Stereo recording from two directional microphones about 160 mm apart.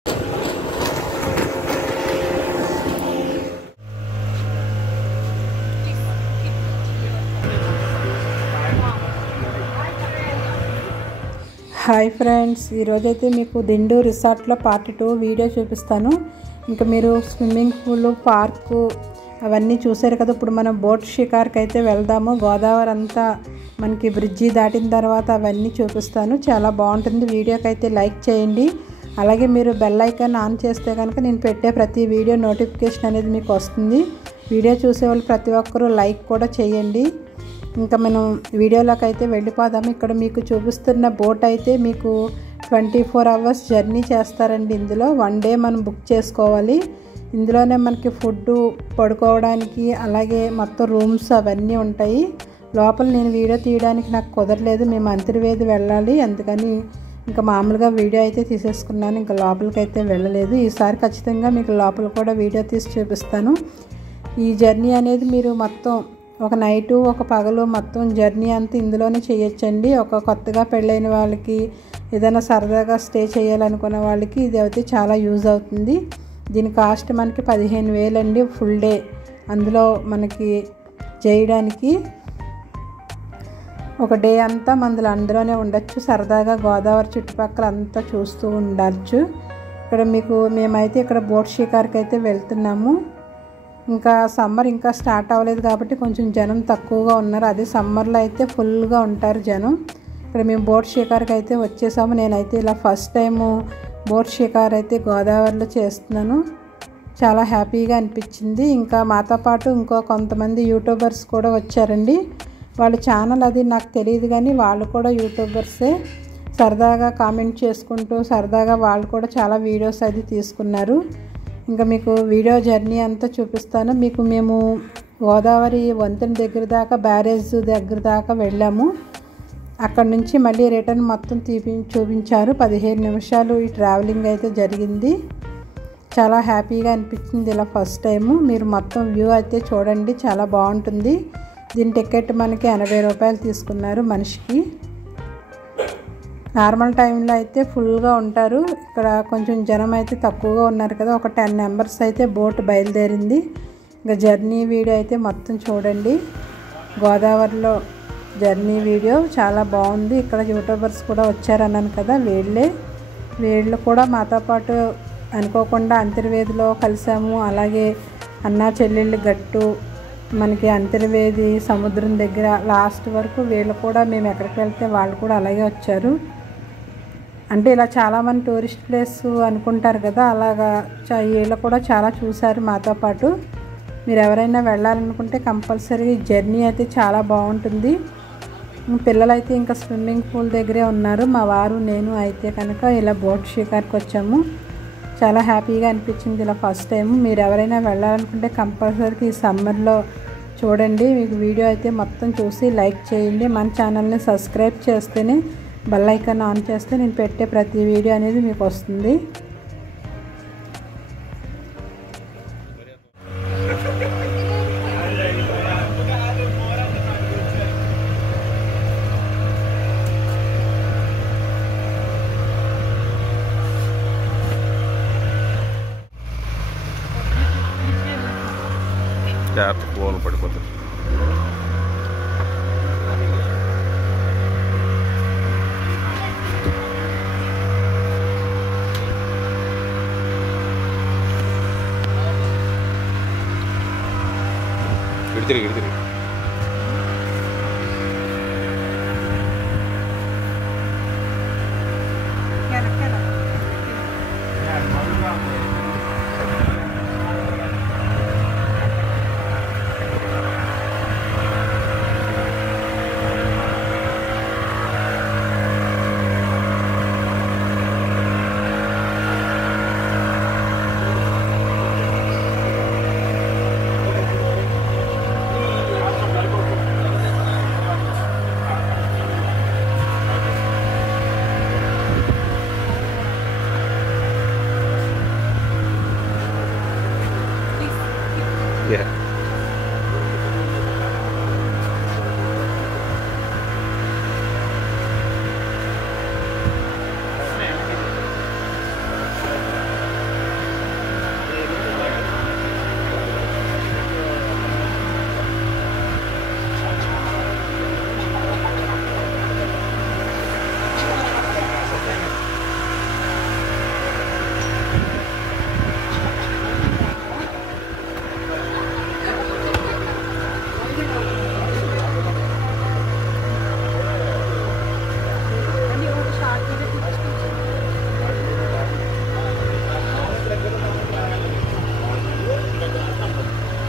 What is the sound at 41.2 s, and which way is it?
Speech, centre (ahead or behind).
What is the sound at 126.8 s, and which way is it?
Speech, 30° left (ahead or behind).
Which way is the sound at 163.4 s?
15° left (ahead or behind).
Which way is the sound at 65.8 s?
20° left (ahead or behind).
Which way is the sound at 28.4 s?
Centre (ahead or behind).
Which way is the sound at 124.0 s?
Centre (ahead or behind).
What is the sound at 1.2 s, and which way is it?
Train, 10° left (ahead or behind).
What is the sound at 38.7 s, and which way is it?
A woman's voice, 15° left (ahead or behind).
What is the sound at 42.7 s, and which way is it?
A woman's voice, 15° left (ahead or behind).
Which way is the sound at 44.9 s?
20° left (ahead or behind).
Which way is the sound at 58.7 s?
Centre (ahead or behind).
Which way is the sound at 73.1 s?
5° right (ahead or behind).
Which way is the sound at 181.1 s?
10° left (ahead or behind).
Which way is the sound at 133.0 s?
Centre (ahead or behind).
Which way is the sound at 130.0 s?
Centre (ahead or behind).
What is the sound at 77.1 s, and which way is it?
A woman's voice, centre (ahead or behind).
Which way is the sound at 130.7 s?
25° left (ahead or behind).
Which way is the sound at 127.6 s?
5° left (ahead or behind).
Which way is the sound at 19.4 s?
15° left (ahead or behind).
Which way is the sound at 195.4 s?
15° left (ahead or behind).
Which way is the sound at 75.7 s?
5° right (ahead or behind).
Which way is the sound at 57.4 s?
15° left (ahead or behind).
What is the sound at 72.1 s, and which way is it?
A woman's voice, 20° left (ahead or behind).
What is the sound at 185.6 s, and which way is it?
A woman's voice, centre (ahead or behind).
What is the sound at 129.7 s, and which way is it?
A woman's voice, 20° left (ahead or behind).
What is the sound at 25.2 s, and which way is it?
A woman's voice, 20° left (ahead or behind).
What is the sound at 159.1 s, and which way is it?
Speech, 15° left (ahead or behind).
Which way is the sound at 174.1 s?
15° left (ahead or behind).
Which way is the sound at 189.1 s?
15° left (ahead or behind).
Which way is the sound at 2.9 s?
35° right (ahead or behind).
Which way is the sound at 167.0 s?
15° left (ahead or behind).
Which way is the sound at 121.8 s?
20° left (ahead or behind).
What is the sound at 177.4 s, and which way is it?
A woman's voice, 15° left (ahead or behind).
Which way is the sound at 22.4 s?
Centre (ahead or behind).